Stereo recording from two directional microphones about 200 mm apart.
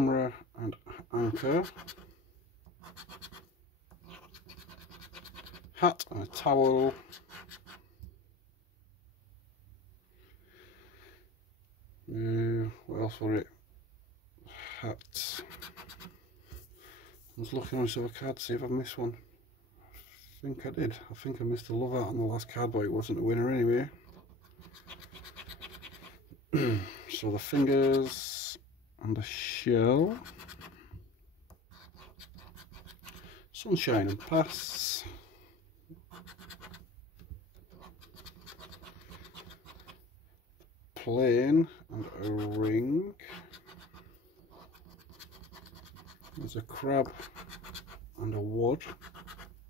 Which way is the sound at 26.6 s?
40° left (ahead or behind).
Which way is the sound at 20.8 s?
35° left (ahead or behind).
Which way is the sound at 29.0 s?
45° left (ahead or behind).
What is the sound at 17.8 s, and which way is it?
Speech, 40° left (ahead or behind).